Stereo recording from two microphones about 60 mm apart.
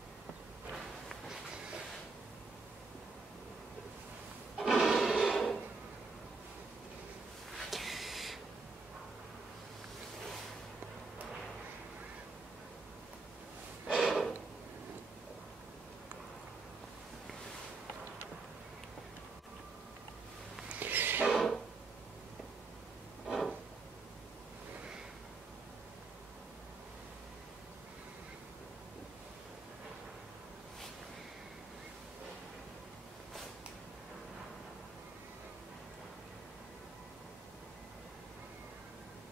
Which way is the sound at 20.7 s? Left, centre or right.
Right.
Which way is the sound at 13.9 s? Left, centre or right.
Centre.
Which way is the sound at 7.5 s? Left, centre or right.
Centre.